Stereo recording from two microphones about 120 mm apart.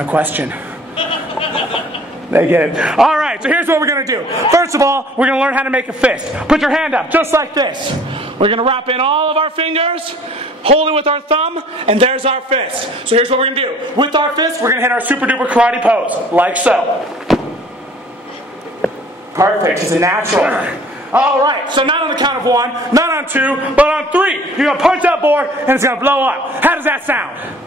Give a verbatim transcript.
A question. They get it. All right, so here's what we're going to do. First of all, we're going to learn how to make a fist. Put your hand up, just like this. We're going to wrap in all of our fingers, hold it with our thumb, and there's our fist. So here's what we're going to do. With our fist, we're going to hit our super duper karate pose, like so. Perfect, it's a natural. All right, so not on the count of one, not on two, but on three. You're going to punch that board, and it's going to blow up. How does that sound?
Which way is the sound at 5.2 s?
10° right (ahead or behind).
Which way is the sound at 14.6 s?
20° right (ahead or behind).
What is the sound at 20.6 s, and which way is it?
Slam, 10° right (ahead or behind).